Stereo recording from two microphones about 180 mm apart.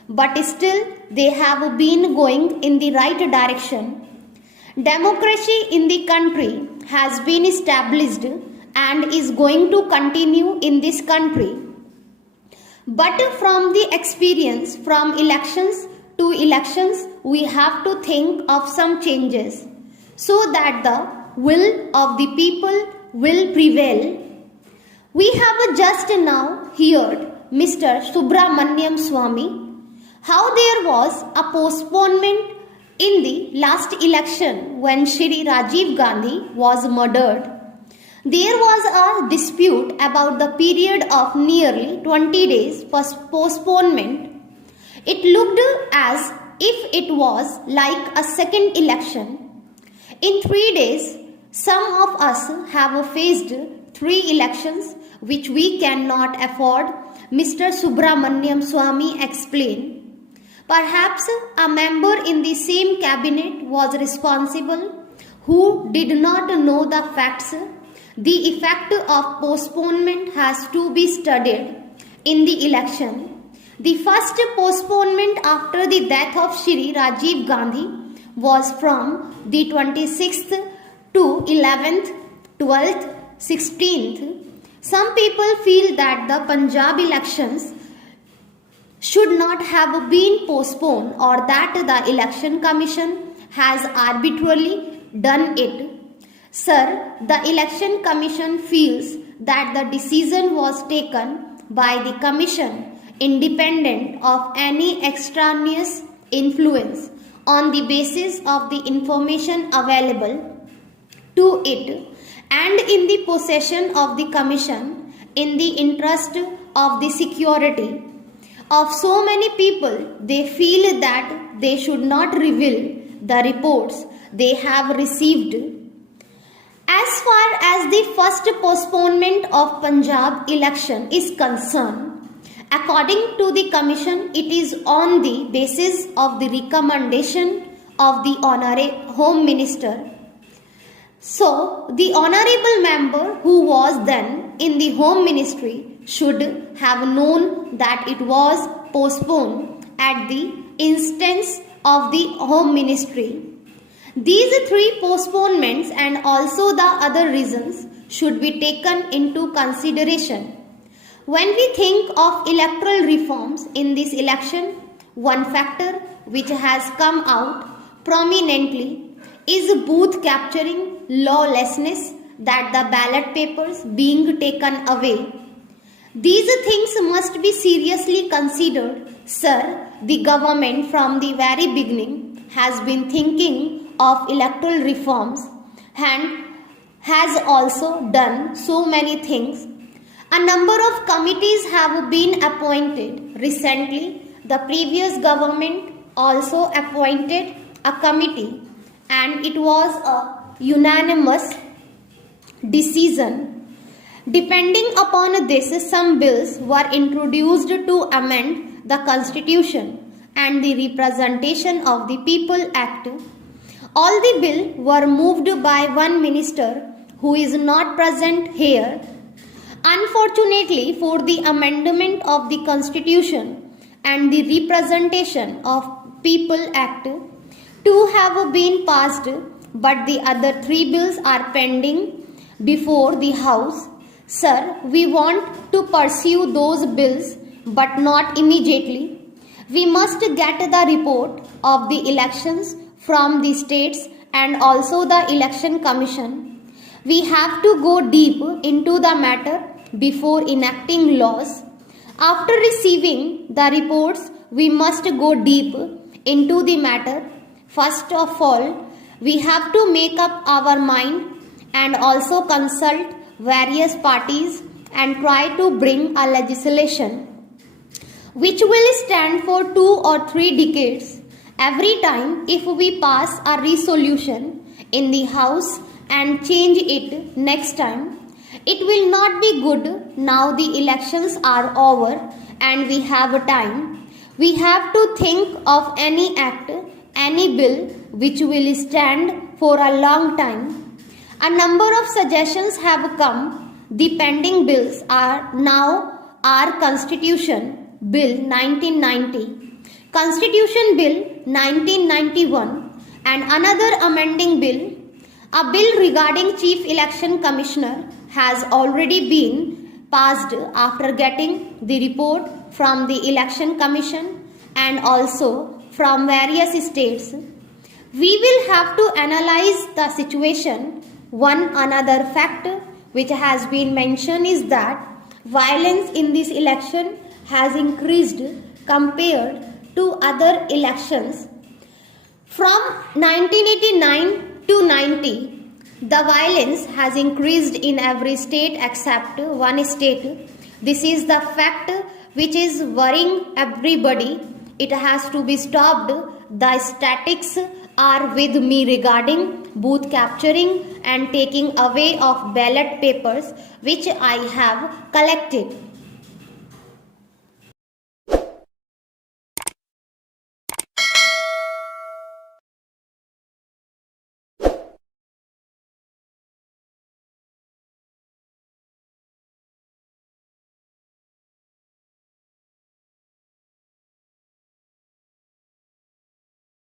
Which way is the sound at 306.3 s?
35° left (ahead or behind).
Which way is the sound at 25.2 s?
40° left (ahead or behind).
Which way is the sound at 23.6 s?
40° left (ahead or behind).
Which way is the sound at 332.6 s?
35° left (ahead or behind).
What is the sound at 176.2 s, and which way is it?
A woman's voice, 40° left (ahead or behind).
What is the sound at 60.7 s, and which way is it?
A woman's voice, 45° left (ahead or behind).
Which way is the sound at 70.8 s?
45° left (ahead or behind).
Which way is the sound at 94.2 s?
45° left (ahead or behind).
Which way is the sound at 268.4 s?
30° left (ahead or behind).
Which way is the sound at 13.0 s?
40° left (ahead or behind).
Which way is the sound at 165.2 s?
40° left (ahead or behind).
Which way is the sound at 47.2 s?
45° left (ahead or behind).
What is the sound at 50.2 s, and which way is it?
A woman's voice, 45° left (ahead or behind).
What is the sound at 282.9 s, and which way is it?
A child's voice, 30° left (ahead or behind).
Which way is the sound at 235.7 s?
30° left (ahead or behind).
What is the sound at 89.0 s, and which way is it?
A woman's voice, 40° left (ahead or behind).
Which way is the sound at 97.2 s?
45° left (ahead or behind).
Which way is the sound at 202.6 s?
30° left (ahead or behind).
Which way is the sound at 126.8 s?
40° left (ahead or behind).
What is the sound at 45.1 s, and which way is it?
A woman's voice, 40° left (ahead or behind).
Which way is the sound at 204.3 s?
30° left (ahead or behind).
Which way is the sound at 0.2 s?
40° left (ahead or behind).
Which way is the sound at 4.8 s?
40° left (ahead or behind).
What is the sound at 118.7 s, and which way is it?
A woman's voice, 35° left (ahead or behind).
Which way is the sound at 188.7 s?
30° left (ahead or behind).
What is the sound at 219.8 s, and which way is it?
A woman's voice, 35° left (ahead or behind).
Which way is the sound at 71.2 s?
45° left (ahead or behind).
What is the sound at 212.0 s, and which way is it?
A woman's voice, 35° left (ahead or behind).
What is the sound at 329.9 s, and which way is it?
A woman's voice, 35° left (ahead or behind).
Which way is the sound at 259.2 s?
30° left (ahead or behind).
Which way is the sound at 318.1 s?
35° left (ahead or behind).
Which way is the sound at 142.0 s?
40° left (ahead or behind).